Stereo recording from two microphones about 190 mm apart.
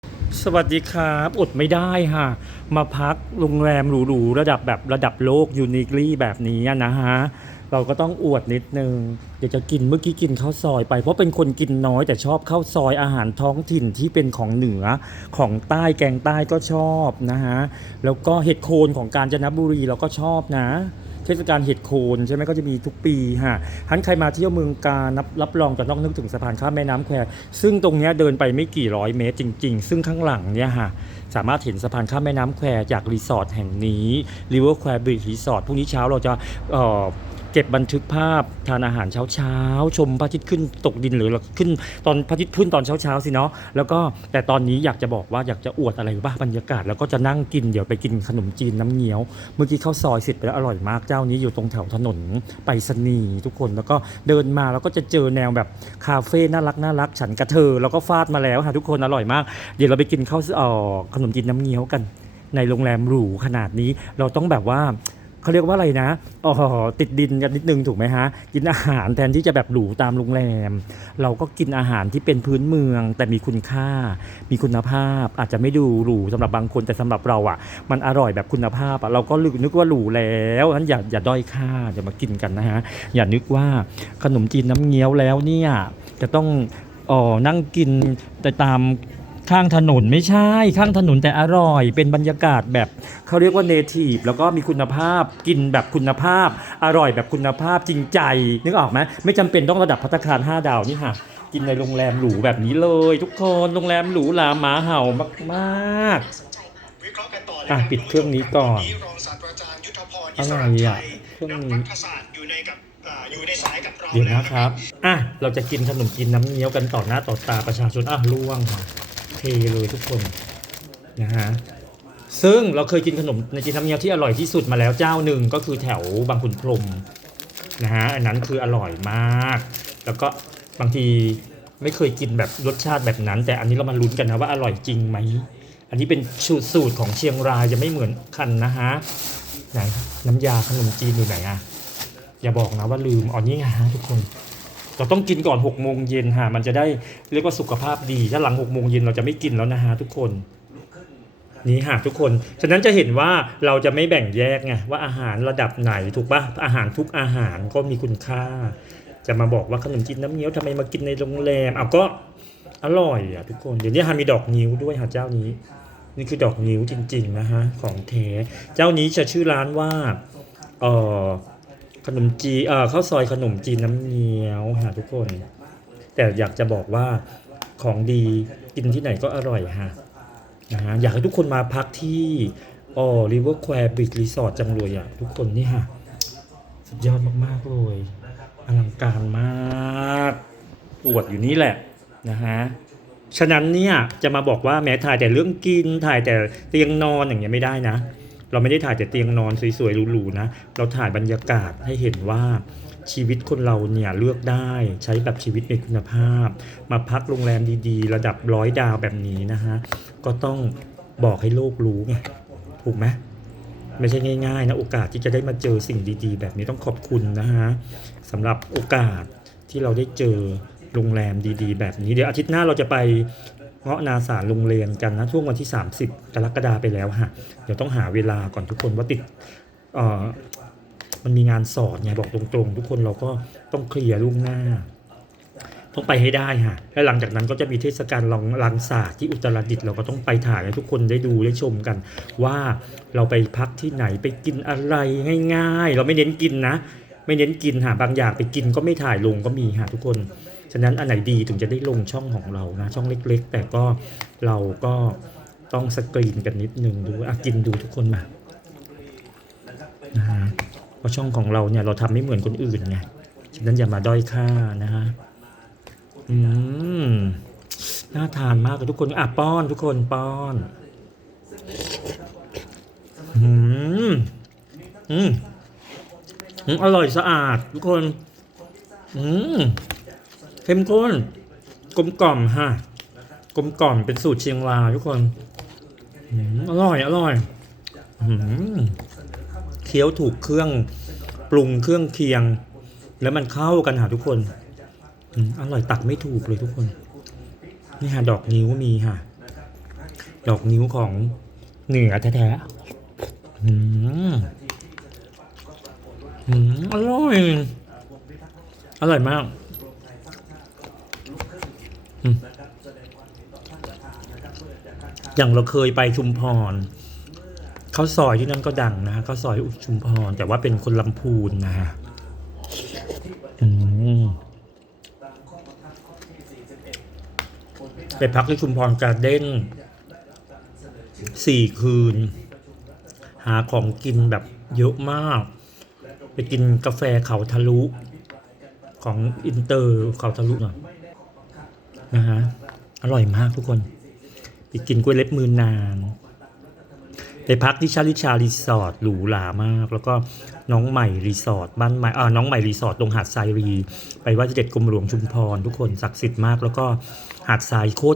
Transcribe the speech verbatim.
สวัสดีครับอดไม่ได้ค่ะมาพักโรงแรมหรูๆระดับแบบระดับโลกยูนิคลี่แบบนี้นะฮะเราก็ต้องอวดนิดนึงเดี๋ยวจะกินเมื่อกี้กินข้าวซอยไปเพราะเป็นคนกินน้อยแต่ชอบข้าวซอยอาหารท้องถิ่นที่เป็นของเหนือของใต้แกงใต้ก็ชอบนะฮะแล้วก็เห็ดโคนของกาญจนบุรีเราก็ชอบนะเทศกาลเห็ดโคนใช่ไหมก็จะมีทุกปีฮะท่านใครมาเที่ยวเมืองกาญรับรับรองจะต้องนึกถึงสะพานข้ามแม่น้ำแควซึ่งตรงนี้เดินไปไม่กี่ร้อยเมตรจริงๆซึ่งข้างหลังเนี่ยฮะสามารถเห็นสะพานข้ามแม่น้ำแควจากรีสอร์ทแห่งนี้ River Square Beach Resort พรุ่งนี้เช้าเราจะเอ่อเก็บบันทึกภาพทานอาหารเช้าๆชมพระอาทิตย์ขึ้นตกดินหรือขึ้นตอนพระอาทิตย์ขึ้นตอนเช้าๆสิเนาะแล้วก็แต่ตอนนี้อยากจะบอกว่าอยากจะอวดอะไรบ้างบรรยากาศแล้วก็จะนั่งกินเดี๋ยวไปกินขนมจีนน้ำเงี้ยวเมื่อกี้ข้าวซอยเสร็จไปแล้วอร่อยมากเจ้านี้อยู่ตรงแถวถนนไปรษณีย์ทุกคนแล้วก็เดินมาแล้วก็จะเจอแนวแบบคาเฟ่น่ารักน่ารักฉันกระเธอแล้วก็ฟาดมาแล้วค่ะทุกคนอร่อยมากเดี๋ยวเราไปกินข้าวเอ่อขนมจีนน้ำเงี้ยวกันในโรงแรมหรูขนาดนี้เราต้องแบบว่าเขาเรียกว่าอะไรนะอ๋อติดดินกันนิดนึงถูกไหมฮะกินอาหารแทนที่จะแบบหรูตามโรงแรมเราก็กินอาหารที่เป็นพื้นเมืองแต่มีคุณค่ามีคุณภาพอาจจะไม่ดูหรูสำหรับบางคนแต่สำหรับเราอ่ะมันอร่อยแบบคุณภาพอ่ะเราก็นึกว่าหรูแล้วงั้นอย่าอย่าด้อยค่าจะมากินกันนะฮะอย่านึกว่าขนมจีนน้ำเงี้ยวแล้วเนี่ยจะต้องอ๋อนั่งกินแต่ตามข้างถนนไม่ใช่ข้างถนนแต่อร่อยเป็นบรรยากาศแบบเขาเรียกว่าเนทีฟแล้วก็มีคุณภาพกินแบบคุณภาพอร่อยแบบคุณภาพจริงใจนึกออกไหมไม่จำเป็นต้องระดับภัตตาคารห้าดาวนี่ค่ะกินในโรงแรมหรูแบบนี้เลยทุกคนโรงแรมหรูหราหมาเห่ามากๆอ่ะปิดเครื่องนี้ก่อนอะไรอ่ะเครื่องนี้เดี๋ยวนะครับอ่ะเราจะกินขนมจีนน้ำเงี้ยวกันต่อหน้าต่อตาประชาชนอ่ะล่วงค่ะเทเลยทุกคนนะฮะซึ่งเราเคยกินขนมจีนน้ำเงี้ยวที่อร่อยที่สุดมาแล้วเจ้าหนึ่งก็คือแถวบางขุนพรหมนะฮะอันนั้นคืออร่อยมากแล้วก็บางทีไม่เคยกินแบบรสชาติแบบนั้นแต่อันนี้เรามาลุ้นกันนะว่าอร่อยจริงไหมอันนี้เป็นสูตรของเชียงรายจะไม่เหมือนกันนะฮะไหนน้ำยาขนมจีนอยู่ไหนอ่ะอย่าบอกนะว่าลืมอ๋อนี่ไงฮะทุกคนเราต้องกินก่อนหกโมงเย็นฮะมันจะได้เรียกว่าสุขภาพดีถ้าหลังหกโมงเย็นเราจะไม่กินแล้วนะฮะทุกคนนี่ฮะทุกคนฉะนั้นจะเห็นว่าเราจะไม่แบ่งแยกไงว่าอาหารระดับไหนถูกป่ะอาหารทุกอาหารก็มีคุณค่าจะมาบอกว่าขนมจีนน้ำเงี้ยวทำไมมากินในโรงแรมอ่ะก็อร่อยอ่ะทุกคนเดี๋ยวนี้ฮะมีดอกนิ้วด้วยฮะเจ้านี้นี่คือดอกนิ้วจริงๆนะฮะของแท้เจ้านี้จะชื่อร้านว่าเอ่อขนมจีนเอ่อข้าวซอยขนมจีนน้ำเงี้ยวฮะทุกคนแต่อยากจะบอกว่าของดีกินที่ไหนก็อร่อยฮะ นะฮะอยากให้ทุกคนมาพักที่อ๋อ River Square Beach Resort จังเลยอ่ะทุกคนนี่ฮะสุดยอดมากๆเลยอลังการมากอวดอยู่นี่แหละนะฮะฉะนั้นเนี่ยจะมาบอกว่าแม้ถ่ายแต่เรื่องกินถ่ายแต่เตียงนอนอย่างเงี้ยไม่ได้นะเราไม่ได้ถ่ายแต่เตียงนอนสวยๆหรูๆนะเราถ่ายบรรยากาศให้เห็นว่าชีวิตคนเราเนี่ยเลือกได้ใช้แบบชีวิตมีคุณภาพมาพักโรงแรมดีๆระดับร้อยดาวแบบนี้นะฮะก็ต้องบอกให้โลกรู้ไงถูกไหมไม่ใช่ง่ายๆนะโอกาสที่จะได้มาเจอสิ่งดีๆแบบนี้ต้องขอบคุณนะฮะสำหรับโอกาสที่เราได้เจอโรงแรมดีๆแบบนี้เดี๋ยวอาทิตย์หน้าเราจะไปเงาะนาสารโรงเรียนกันนะช่วงวันที่สามสิบกรกฎาคมไปแล้วฮะเดี๋ยวต้องหาเวลาก่อนทุกคนว่าติดเอ่อมันมีงานสอนไงบอกตรงๆทุกคนเราก็ต้องเคลียร์ล่วงหน้าต้องไปให้ได้ฮะและหลังจากนั้นก็จะมีเทศกาลลองลังศาสตร์ที่อุตรดิตถ์เราก็ต้องไปถ่ายให้ทุกคนได้ดูได้ชมกันว่าเราไปพักที่ไหนไปกินอะไรง่ายๆเราไม่เน้นกินนะไม่เน้นกินหาบางอย่างไปกินก็ไม่ถ่ายลงก็มีฮะทุกคนฉะนั้นอันไหนดีถึงจะได้ลงช่องของเรานะช่องเล็กๆแต่ก็เราก็ต้องสกรีนกันนิดนึงดูอ่ะกินดูทุกคนมานะฮะเพราะช่องของเราเนี่ยเราทำไม่เหมือนคนอื่นไงฉะนั้นอย่ามาด้อยค่านะฮะอืมน่าทานมากเลยทุกคนอ่ะป้อนทุกคนป้อนอืมอืมอืมอร่อยสะอาดทุกคนอืมเข้มข้นกลมกล่อมฮะกลมกล่อมเป็นสูตรเชียงรายทุกคนอืมอร่อยอร่อยอืมเคี้ยวถูกเครื่องปรุงเครื่องเคียงแล้วมันเข้ากันหาทุกคนอร่อยตักไม่ถูกเลยทุกคนนี่ฮะดอกนิ้วมีฮะดอกนิ้วของเหนือแท้ๆอืมอืมอร่อยอร่อยมากอย่างเราเคยไปชุมพรข้าวซอยที่นั่นก็ดังนะฮะข้าวซอยชุมพรแต่ว่าเป็นคนลำพูนนะฮะอืมไปพักที่ชุมพรการ์เด้นสี่คืนหาของกินแบบเยอะมากไปกินกาแฟเขาทะลุของอินเตอร์เขาทะลุหน่อยนะฮะอร่อยมากทุกคนไปกินกล้วยเล็บมือนางไปพักที่ชาลิชารีสอร์ทหรูหรามากแล้วก็น้องใหม่รีสอร์ทบ้านใหม่อ่าน้องใหม่รีสอร์ทตรงหาดทรายรีไปวัดเด็ดกรมหลวงชุมพรทุกคนศักดิ์สิทธิ์มากแล้วก็หาดทรายโคตร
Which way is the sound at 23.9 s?
15° right (ahead or behind).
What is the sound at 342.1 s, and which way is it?
A man's voice, 5° left (ahead or behind).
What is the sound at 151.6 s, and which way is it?
Speech, 5° right (ahead or behind).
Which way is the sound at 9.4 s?
25° right (ahead or behind).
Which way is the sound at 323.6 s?
5° left (ahead or behind).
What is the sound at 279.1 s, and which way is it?
Speech, centre (ahead or behind).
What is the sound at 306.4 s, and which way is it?
Speech, 5° left (ahead or behind).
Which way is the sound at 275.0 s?
Centre (ahead or behind).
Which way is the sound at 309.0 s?
Centre (ahead or behind).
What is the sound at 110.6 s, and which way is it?
Speech, 15° left (ahead or behind).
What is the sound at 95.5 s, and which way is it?
A man's voice, 5° right (ahead or behind).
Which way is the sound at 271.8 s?
Centre (ahead or behind).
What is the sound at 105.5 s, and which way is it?
Speech, 20° left (ahead or behind).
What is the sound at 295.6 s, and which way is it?
Speech, centre (ahead or behind).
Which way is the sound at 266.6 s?
5° left (ahead or behind).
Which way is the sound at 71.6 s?
10° right (ahead or behind).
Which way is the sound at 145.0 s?
Centre (ahead or behind).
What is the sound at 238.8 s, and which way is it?
Speech, centre (ahead or behind).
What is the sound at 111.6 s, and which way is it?
A man's voice, 35° left (ahead or behind).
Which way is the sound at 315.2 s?
5° left (ahead or behind).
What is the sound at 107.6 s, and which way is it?
Speech, 10° left (ahead or behind).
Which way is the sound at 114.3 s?
Centre (ahead or behind).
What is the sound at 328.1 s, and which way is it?
Speech, centre (ahead or behind).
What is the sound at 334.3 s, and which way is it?
Speech, centre (ahead or behind).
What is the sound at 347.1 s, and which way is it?
A man's voice, 5° left (ahead or behind).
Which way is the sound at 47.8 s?
10° right (ahead or behind).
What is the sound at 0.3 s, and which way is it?
Speech, centre (ahead or behind).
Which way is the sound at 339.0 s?
Centre (ahead or behind).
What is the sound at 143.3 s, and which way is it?
Speech, centre (ahead or behind).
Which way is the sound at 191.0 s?
5° right (ahead or behind).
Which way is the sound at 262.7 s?
Centre (ahead or behind).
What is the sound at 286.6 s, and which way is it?
Speech, centre (ahead or behind).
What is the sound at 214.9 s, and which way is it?
Speech, centre (ahead or behind).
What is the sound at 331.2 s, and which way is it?
Speech, centre (ahead or behind).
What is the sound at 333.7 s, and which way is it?
Speech, centre (ahead or behind).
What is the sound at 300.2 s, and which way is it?
Speech, centre (ahead or behind).